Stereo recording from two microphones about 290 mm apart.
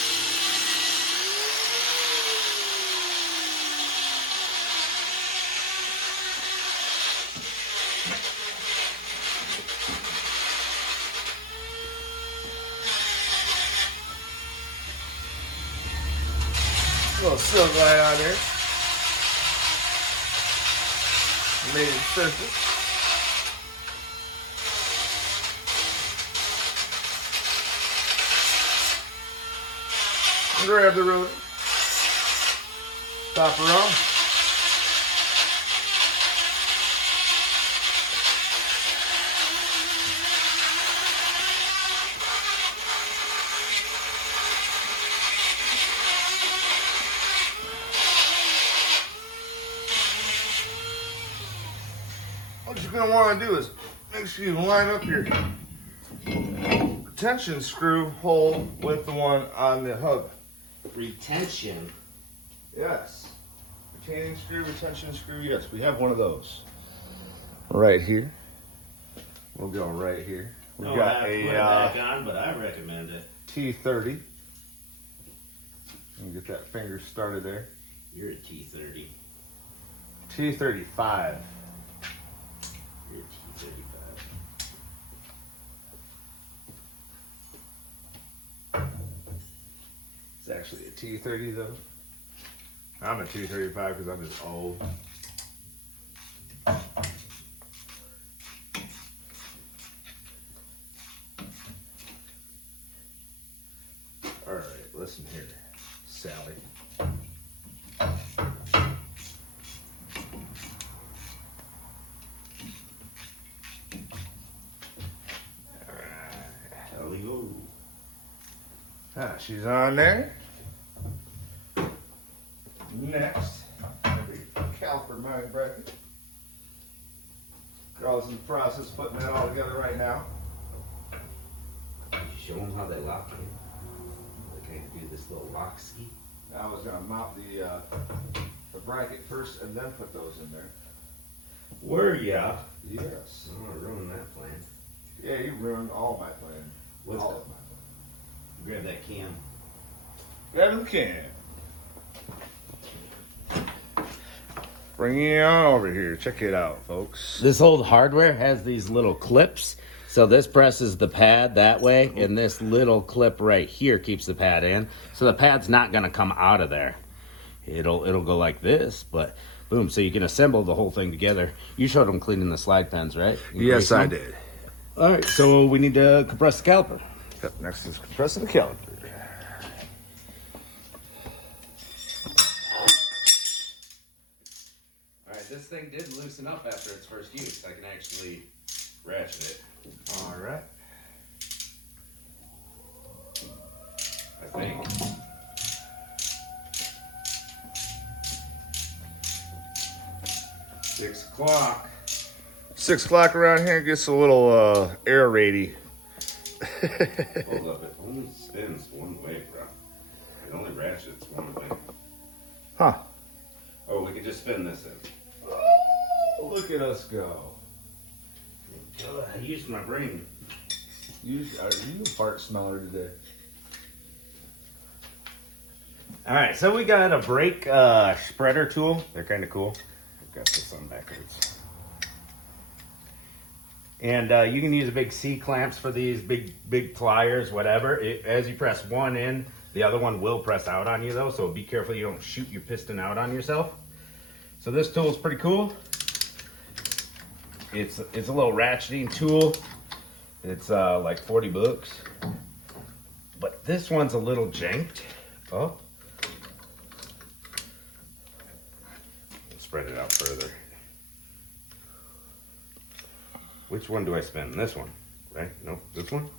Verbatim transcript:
有四个herhalde. Maybe surface. Grab the root. Stop around. What you're going to want to do is make sure you line up your retention screw hole with the one on the hub. Retention? Yes. Retaining screw, retention screw, yes. We have one of those. Right here. We'll go right here. We've no, got I have a to put it back uh, on, but I recommend it. T thirty. Let me get that finger started there. You're a T thirty. T thirty-five. You're a T thirty-five. It's actually a T thirty though. I'm a T thirty-five because I'm just old. Alright, listen here, Sally. Ah, she's on there. Next, caliper mounting bracket. Girl's in the process of putting that all together right now. Show them how they lock in. They can't do this little lock ski. I was gonna mount the uh, the bracket first and then put those in there. Were ya? Yes. I'm gonna ruin that plan. Yeah, you ruined all my plan. What's all of my plan. Grab that cam. Grab the cam. Bring it on over here. Check it out, folks. This old hardware has these little clips. So this presses the pad that way, and this little clip right here keeps the pad in. So the pad's not going to come out of there. It'll it'll go like this, but boom. So you can assemble the whole thing together. You showed them cleaning the slide pens, right? You yes, I did. All right, so we need to compress the caliper. Yep, next is compressing the caliper. Alright, this thing did loosen up after its first use. I can actually ratchet it. Alright. I think. Six o'clock. Six o'clock around here gets a little uh, air rady. Hold up, it only spins one way, bro. It only ratchets one way. Huh. Oh, we could just spin this in. Oh, look at us go. I used my brain. You, are you a fart smeller today? Alright, so we got a brake uh, spreader tool. They're kind of cool. I've got this on backwards. And uh, you can use big C clamps for these big, big pliers, whatever. It, as you press one in, the other one will press out on you though, so be careful you don't shoot your piston out on yourself. So this tool is pretty cool. It's it's a little ratcheting tool. It's uh, like forty bucks. But this one's a little janked. Oh. Spread it out further. Which one do I spin? This one, right? No, this one?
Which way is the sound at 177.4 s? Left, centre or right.
Centre.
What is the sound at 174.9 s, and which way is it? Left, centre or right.
Cutlery, left.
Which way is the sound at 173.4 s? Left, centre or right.
Centre.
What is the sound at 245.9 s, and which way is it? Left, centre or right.
Typing, centre.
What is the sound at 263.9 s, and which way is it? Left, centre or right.
Speech, centre.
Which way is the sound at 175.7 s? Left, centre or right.
Left.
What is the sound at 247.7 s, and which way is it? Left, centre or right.
Speech, centre.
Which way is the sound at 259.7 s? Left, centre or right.
Centre.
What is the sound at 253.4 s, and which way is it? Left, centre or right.
Speech, centre.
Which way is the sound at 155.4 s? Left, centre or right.
Centre.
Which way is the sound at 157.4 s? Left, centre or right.
Centre.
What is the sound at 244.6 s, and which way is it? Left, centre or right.
Speech, centre.